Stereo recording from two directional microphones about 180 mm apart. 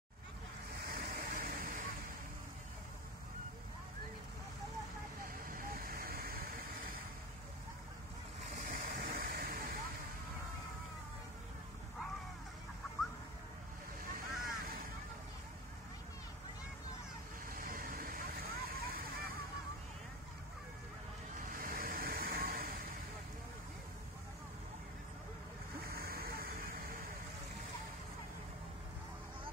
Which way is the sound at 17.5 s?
50° right (ahead or behind).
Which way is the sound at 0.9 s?
55° right (ahead or behind).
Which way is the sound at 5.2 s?
55° right (ahead or behind).